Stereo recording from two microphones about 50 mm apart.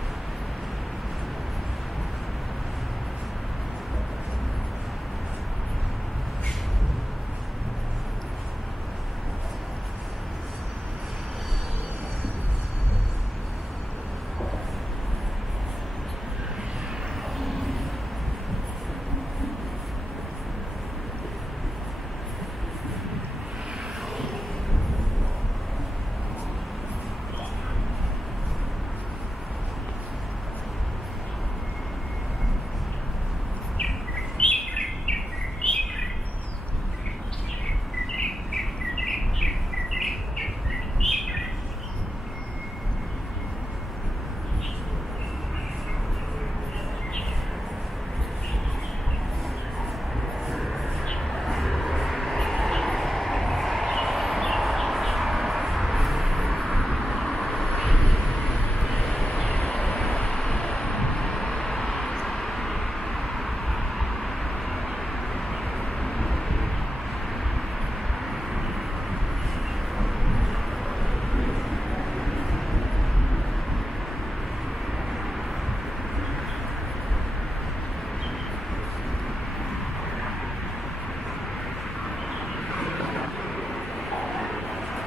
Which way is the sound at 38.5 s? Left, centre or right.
Centre.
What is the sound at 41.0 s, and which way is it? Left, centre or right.
Bird, centre.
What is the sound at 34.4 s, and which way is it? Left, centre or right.
Chirp, left.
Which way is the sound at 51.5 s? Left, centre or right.
Centre.